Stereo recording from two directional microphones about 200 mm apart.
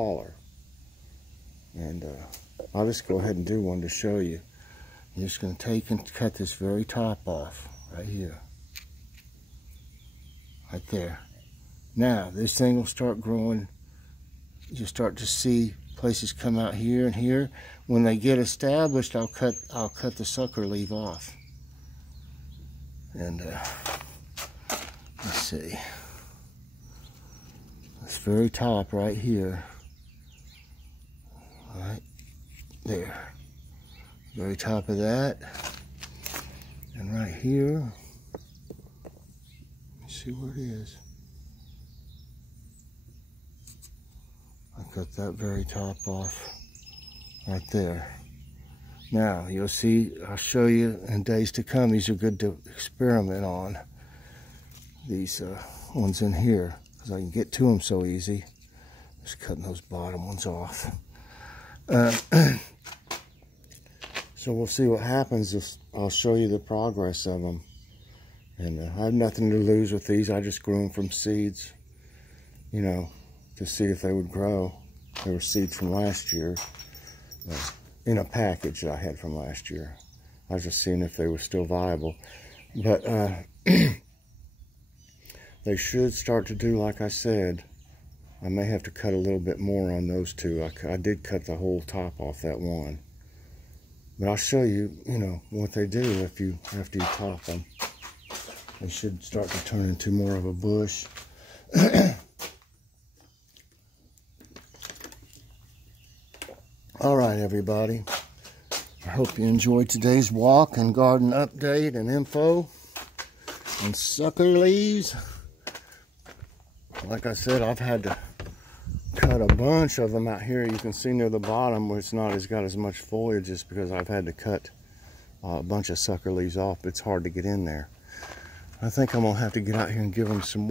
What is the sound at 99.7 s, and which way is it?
Speech, 30° left (ahead or behind).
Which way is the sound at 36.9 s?
10° left (ahead or behind).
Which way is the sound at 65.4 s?
20° left (ahead or behind).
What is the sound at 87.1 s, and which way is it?
Speech, 10° left (ahead or behind).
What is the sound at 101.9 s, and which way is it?
Throat clearing, 35° left (ahead or behind).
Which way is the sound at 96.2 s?
15° left (ahead or behind).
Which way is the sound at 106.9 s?
15° left (ahead or behind).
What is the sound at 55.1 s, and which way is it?
Speech, 15° left (ahead or behind).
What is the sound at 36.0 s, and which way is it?
Scissors, 5° right (ahead or behind).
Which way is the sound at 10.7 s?
5° left (ahead or behind).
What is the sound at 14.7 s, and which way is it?
Speech, centre (ahead or behind).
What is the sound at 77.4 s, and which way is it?
Speech, centre (ahead or behind).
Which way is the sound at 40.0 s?
Centre (ahead or behind).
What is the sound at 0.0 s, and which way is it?
Speech, 15° left (ahead or behind).